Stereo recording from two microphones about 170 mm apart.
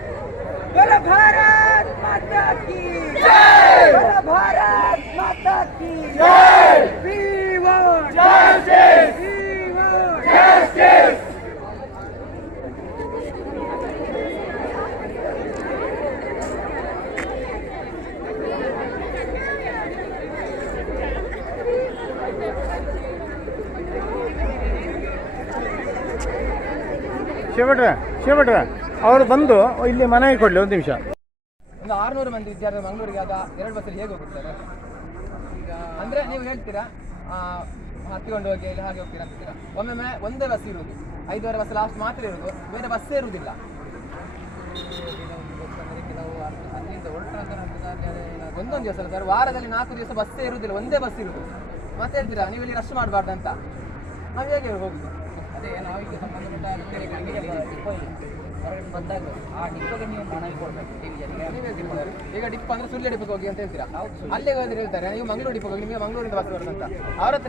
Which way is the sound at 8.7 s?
60° left (ahead or behind).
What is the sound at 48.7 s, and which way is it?
Speech, 25° left (ahead or behind).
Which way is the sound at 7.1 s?
60° left (ahead or behind).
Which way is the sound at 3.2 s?
80° left.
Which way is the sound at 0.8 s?
85° left.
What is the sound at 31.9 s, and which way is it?
Speech, 30° left (ahead or behind).